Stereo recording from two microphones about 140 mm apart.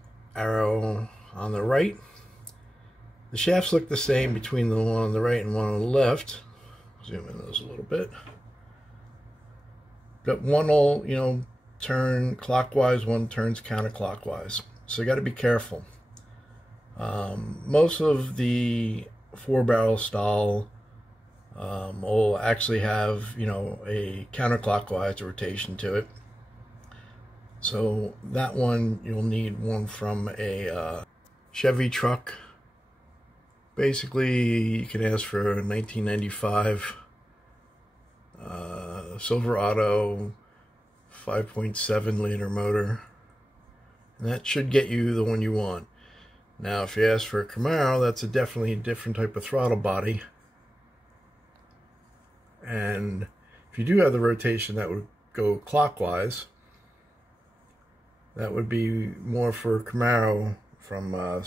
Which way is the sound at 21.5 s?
10° left (ahead or behind).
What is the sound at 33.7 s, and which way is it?
Speech, 5° left (ahead or behind).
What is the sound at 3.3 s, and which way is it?
Speech, 5° left (ahead or behind).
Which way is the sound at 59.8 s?
20° right (ahead or behind).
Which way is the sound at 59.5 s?
5° right (ahead or behind).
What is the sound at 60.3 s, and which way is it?
Speech, 30° right (ahead or behind).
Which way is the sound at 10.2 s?
5° left (ahead or behind).